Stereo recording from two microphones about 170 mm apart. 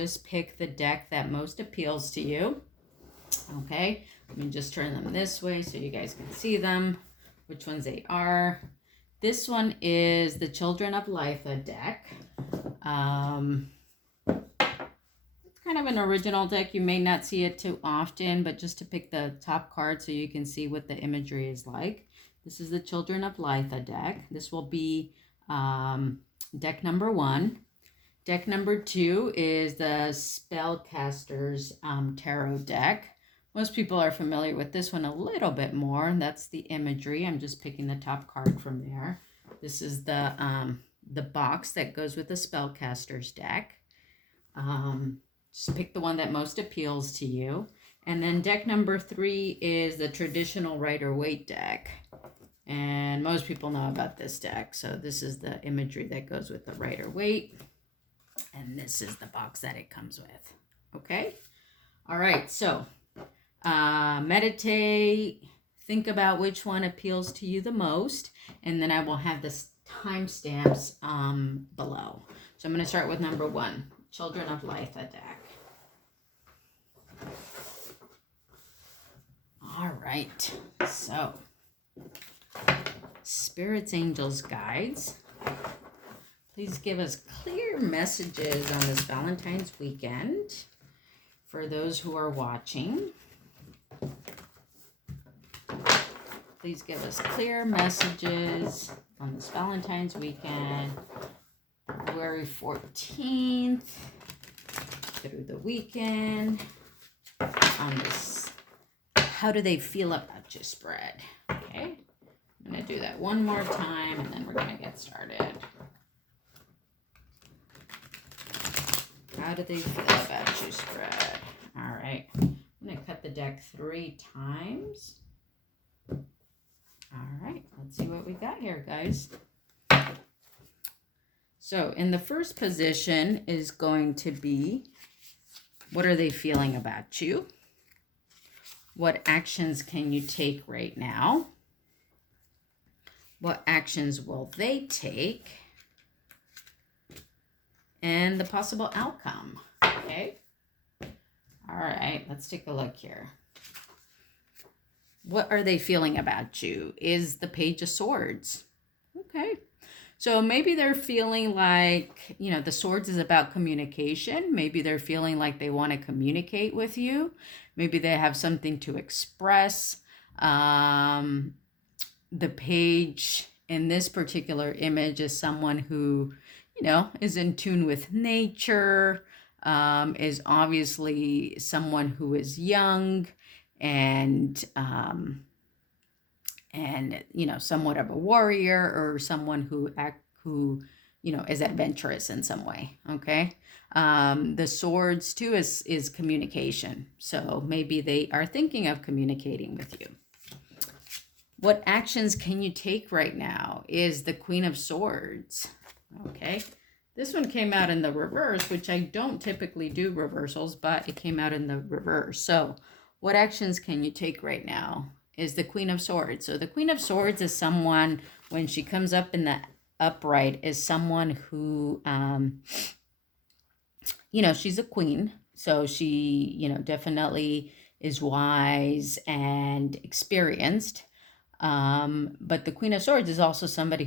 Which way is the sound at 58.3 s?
45° left (ahead or behind).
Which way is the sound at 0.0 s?
40° left (ahead or behind).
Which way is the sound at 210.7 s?
55° left (ahead or behind).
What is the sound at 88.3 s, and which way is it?
Speech, 10° left (ahead or behind).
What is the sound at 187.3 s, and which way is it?
Speech, 50° left (ahead or behind).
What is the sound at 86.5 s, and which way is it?
Speech, 40° left (ahead or behind).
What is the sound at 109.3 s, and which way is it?
Speech, 55° left (ahead or behind).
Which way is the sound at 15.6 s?
35° left (ahead or behind).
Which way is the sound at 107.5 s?
20° left (ahead or behind).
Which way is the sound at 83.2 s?
45° left (ahead or behind).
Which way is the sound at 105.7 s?
50° left (ahead or behind).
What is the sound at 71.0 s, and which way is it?
Speech, 40° left (ahead or behind).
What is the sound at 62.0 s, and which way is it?
Speech, 35° left (ahead or behind).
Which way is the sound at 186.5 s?
55° left (ahead or behind).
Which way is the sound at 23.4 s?
35° left (ahead or behind).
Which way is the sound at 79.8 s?
45° left (ahead or behind).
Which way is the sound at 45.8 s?
35° left (ahead or behind).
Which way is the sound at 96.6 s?
45° left (ahead or behind).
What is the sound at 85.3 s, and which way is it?
Drawer open or close, 25° left (ahead or behind).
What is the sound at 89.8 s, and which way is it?
Speech, 55° left (ahead or behind).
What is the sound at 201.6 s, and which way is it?
Speech, 75° left (ahead or behind).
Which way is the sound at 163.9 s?
50° left (ahead or behind).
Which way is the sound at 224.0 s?
45° left (ahead or behind).